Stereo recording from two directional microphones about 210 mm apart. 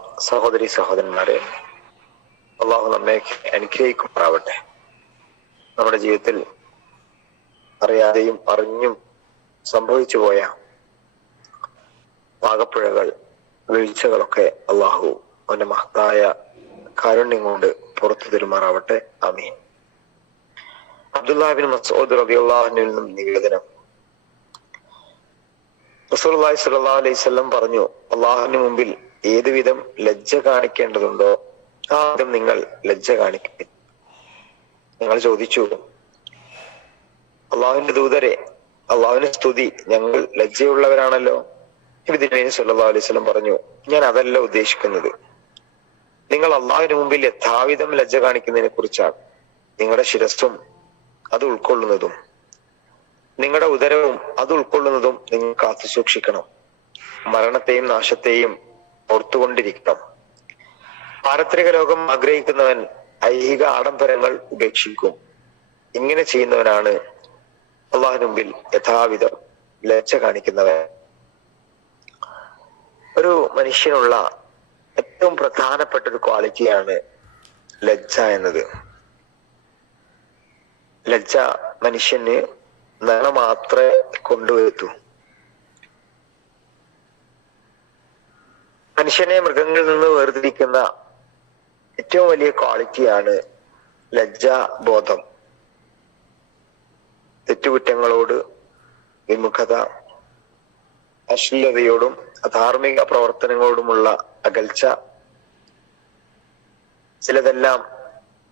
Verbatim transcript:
സഹോദരി സഹോദരന്മാരെ, അള്ളാഹു നമ്മെ അനുഗ്രഹിക്കുമാറാവട്ടെ. നമ്മുടെ ജീവിതത്തിൽ അറിയാതെയും അറിഞ്ഞും സംഭവിച്ചു പോയ പാകപ്പിഴകൾ, വീഴ്ചകളൊക്കെ അള്ളാഹു അവന്റെ മഹത്തായ കാരുണ്യം കൊണ്ട് പുറത്തു തരുമാറാവട്ടെ. ആമീൻ. അബ്ദുല്ലാഹ് ബിൻ മസ്ഊദ് റളിയല്ലാഹു അൻഹുവിൽ നിന്നും നിവേദനം, റസൂലുള്ളാഹി സ്വല്ലല്ലാഹു അലൈഹി വസല്ലം പറഞ്ഞു, അള്ളാഹുവിന് മുമ്പിൽ ഏതുവിധം ലജ്ജ കാണിക്കേണ്ടതുണ്ടോ ആ വിധം നിങ്ങൾ ലജ്ജ കാണിക്കും. ഞങ്ങൾ ചോദിച്ചു, അള്ളാഹുവിന്റെ ദൂതരെ, അള്ളാഹുവിന്റെ സ്തുതി, ഞങ്ങൾ ലജ്ജയുള്ളവരാണല്ലോ. നബി തിരുമേനി സ്വല്ലല്ലാഹു അലൈഹി വസല്ലം പറഞ്ഞു, ഞാൻ അതല്ല ഉദ്ദേശിക്കുന്നത്. നിങ്ങൾ അള്ളാഹുവിന് മുമ്പിൽ യഥാവിധം ലജ്ജ കാണിക്കുന്നതിനെ കുറിച്ചാണ്. നിങ്ങളുടെ ശിരസ്സും അത് ഉൾക്കൊള്ളുന്നതും നിങ്ങളുടെ ഉദരവും അത് ഉൾക്കൊള്ളുന്നതും നിങ്ങൾ കാത്തു സൂക്ഷിക്കണം. മരണത്തെയും നാശത്തെയും ഓർത്തുകൊണ്ടിരിക്കണം. പാരത്രിക ലോകം ആഗ്രഹിക്കുന്നവൻ ഐഹിക ആഡംബരങ്ങൾ ഉപേക്ഷിക്കും. ഇങ്ങനെ ചെയ്യുന്നവനാണ് അള്ളാഹുവിന് മുമ്പിൽ യഥാവിധം ലജ്ജ കാണിക്കുന്നവൻ. ഒരു മനുഷ്യനുള്ള ഏറ്റവും പ്രധാനപ്പെട്ട ഒരു ക്വാളിറ്റിയാണ് ലജ്ജ എന്നത്. ലജ്ജ മനുഷ്യന് നന്മ മാത്രമേ കൊണ്ടുവരൂ. മനുഷ്യനെ മൃഗങ്ങളിൽ നിന്ന് വേർതിരിക്കുന്ന ഏറ്റവും വലിയ ക്വാളിറ്റിയാണ് ലജ്ജാബോധം. തെറ്റുകുറ്റങ്ങളോട് വിമുഖത, അശ്ലീലതയോടും അധാർമിക പ്രവർത്തനങ്ങളോടുമുള്ള അകൽച്ച, ചിലതെല്ലാം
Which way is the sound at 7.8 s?
50° right (ahead or behind).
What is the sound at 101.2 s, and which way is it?
Speech, 50° right (ahead or behind).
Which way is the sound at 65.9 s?
50° right (ahead or behind).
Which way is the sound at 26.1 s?
50° right (ahead or behind).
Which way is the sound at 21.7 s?
50° right (ahead or behind).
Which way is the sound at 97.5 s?
50° right (ahead or behind).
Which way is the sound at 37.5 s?
50° right (ahead or behind).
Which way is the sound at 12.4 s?
50° right (ahead or behind).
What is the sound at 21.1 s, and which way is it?
Speech, 50° right (ahead or behind).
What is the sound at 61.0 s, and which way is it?
A man's voice, 55° right (ahead or behind).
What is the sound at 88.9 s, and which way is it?
Speech, 50° right (ahead or behind).